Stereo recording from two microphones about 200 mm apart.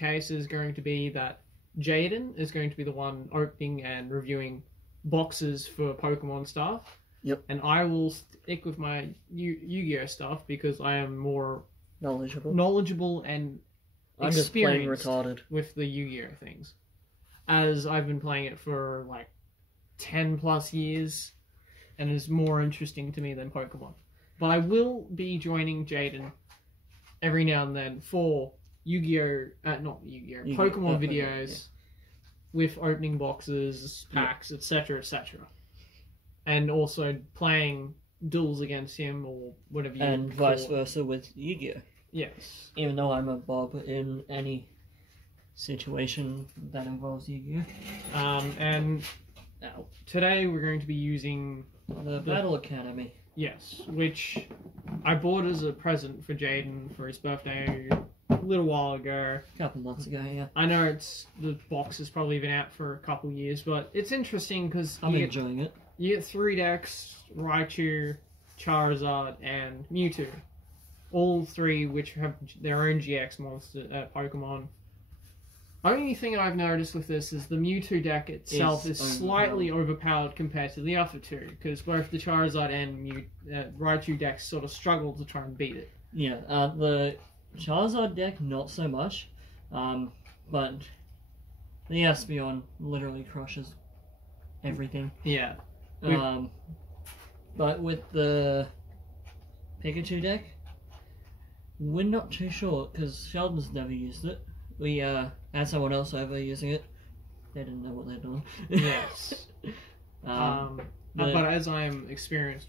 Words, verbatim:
case is going to be that Jaden is going to be the one opening and reviewing boxes for Pokemon stuff. Yep. And I will stick with my Yu- Yu-Gi-Oh stuff because I am more knowledgeable, knowledgeable and I'm experienced just plain retarded with the Yu-Gi-Oh things, as I've been playing it for like ten plus years, and is more interesting to me than Pokemon. But I will be joining Jaden every now and then for Yu-Gi-Oh, uh, not Yu-Gi-Oh, Yu-Gi-Oh Pokemon uh, videos yeah. with opening boxes, packs, et cetera, et cetera, and also playing duels against him or whatever you and vice versa with Yu-Gi-Oh. Yes. Even though I'm a Bob in any situation that involves Yu-Gi-Oh. Um, and now today we're going to be using the, the Battle Academy. Yes, which I bought as a present for Jaden for his birthday a little while ago. A couple months ago, yeah. I know it's the box has probably been out for a couple years, but it's interesting because I'm you enjoying get, it. You get three decks: Raichu, Charizard, and Mewtwo. All three which have their own G X monster uh, Pokemon. Only thing I've noticed with this is the Mewtwo deck itself is, is slightly overpowered compared to the other two, because both the Charizard and Mew, uh, Raichu decks sort of struggle to try and beat it. Yeah, uh, the Charizard deck, not so much, um, but the Espeon literally crushes everything. Yeah. Um, but with the Pikachu deck, we're not too sure, because Sheldon's never used it. We uh, had someone else over using it. They didn't know what they're doing. Yes. um, um, but, but as I am experienced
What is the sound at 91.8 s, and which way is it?
Speech, 35° right (ahead or behind).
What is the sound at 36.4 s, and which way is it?
Speech, 40° left (ahead or behind).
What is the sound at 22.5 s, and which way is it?
Speech, 40° left (ahead or behind).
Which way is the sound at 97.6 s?
35° right (ahead or behind).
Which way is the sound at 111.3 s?
40° left (ahead or behind).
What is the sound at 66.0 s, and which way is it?
Speech, 40° left (ahead or behind).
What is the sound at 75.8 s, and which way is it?
Speech, 40° left (ahead or behind).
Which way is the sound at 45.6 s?
40° right (ahead or behind).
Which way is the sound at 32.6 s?
35° left (ahead or behind).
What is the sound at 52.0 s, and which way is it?
Speech, 30° right (ahead or behind).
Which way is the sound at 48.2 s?
30° left (ahead or behind).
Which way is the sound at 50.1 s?
40° left (ahead or behind).